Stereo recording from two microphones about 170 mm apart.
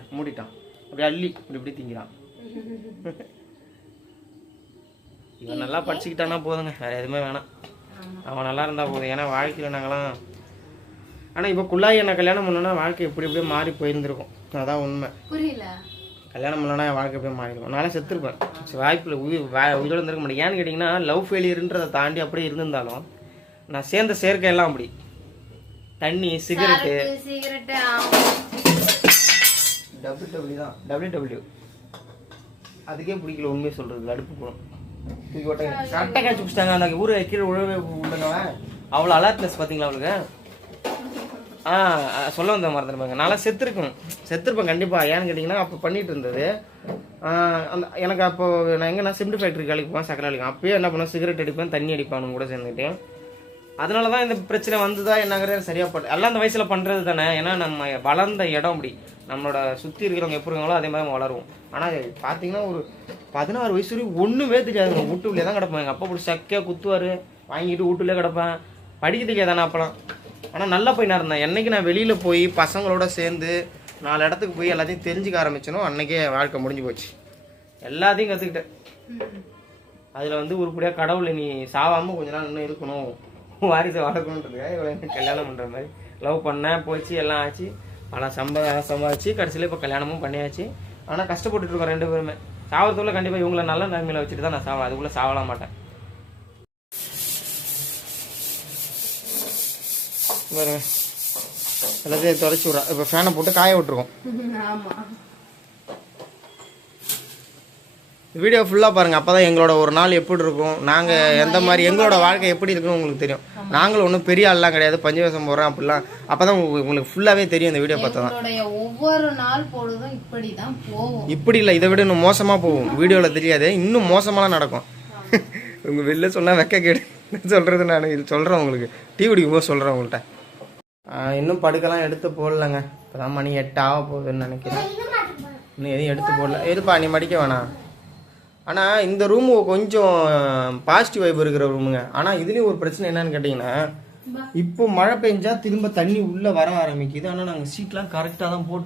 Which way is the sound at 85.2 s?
10° left (ahead or behind).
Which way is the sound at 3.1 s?
5° left (ahead or behind).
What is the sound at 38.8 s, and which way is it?
Speech, 10° left (ahead or behind).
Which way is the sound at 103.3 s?
15° right (ahead or behind).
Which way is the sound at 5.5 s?
10° left (ahead or behind).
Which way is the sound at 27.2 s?
10° right (ahead or behind).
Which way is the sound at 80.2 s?
10° left (ahead or behind).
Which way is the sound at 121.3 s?
Centre (ahead or behind).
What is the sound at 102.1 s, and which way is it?
Sanding, centre (ahead or behind).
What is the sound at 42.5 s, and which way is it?
A man's voice, 5° left (ahead or behind).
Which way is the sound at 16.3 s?
Centre (ahead or behind).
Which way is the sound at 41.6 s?
5° left (ahead or behind).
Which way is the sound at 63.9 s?
5° left (ahead or behind).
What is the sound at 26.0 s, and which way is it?
Speech, 5° left (ahead or behind).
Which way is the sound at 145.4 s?
10° right (ahead or behind).